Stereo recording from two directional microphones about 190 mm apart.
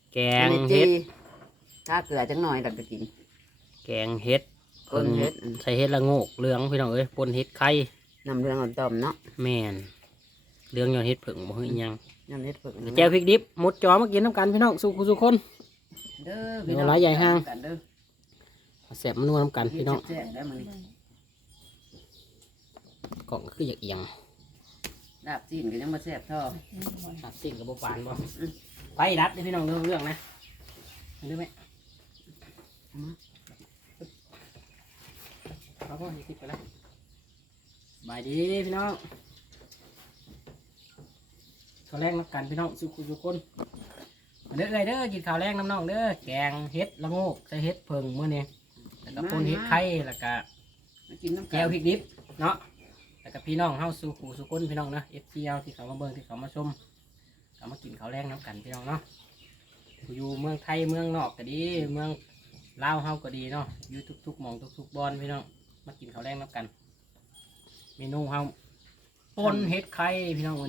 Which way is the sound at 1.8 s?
15° right (ahead or behind).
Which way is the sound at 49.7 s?
5° left (ahead or behind).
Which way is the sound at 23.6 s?
30° left (ahead or behind).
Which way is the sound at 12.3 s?
15° right (ahead or behind).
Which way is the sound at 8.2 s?
10° right (ahead or behind).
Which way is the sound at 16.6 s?
30° left (ahead or behind).